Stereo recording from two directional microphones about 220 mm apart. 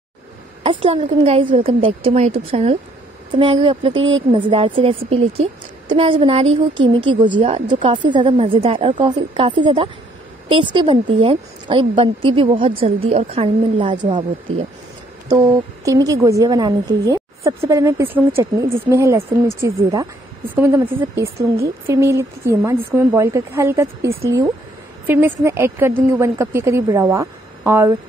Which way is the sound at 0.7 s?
25° right (ahead or behind).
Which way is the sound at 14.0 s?
20° right (ahead or behind).